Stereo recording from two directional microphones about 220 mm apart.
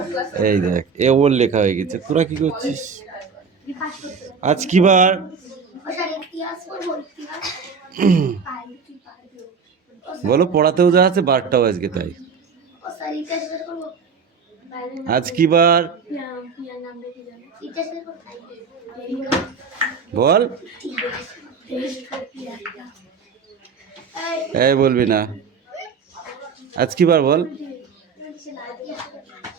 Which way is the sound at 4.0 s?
30° right (ahead or behind).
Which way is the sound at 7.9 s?
40° right (ahead or behind).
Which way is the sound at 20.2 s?
45° right (ahead or behind).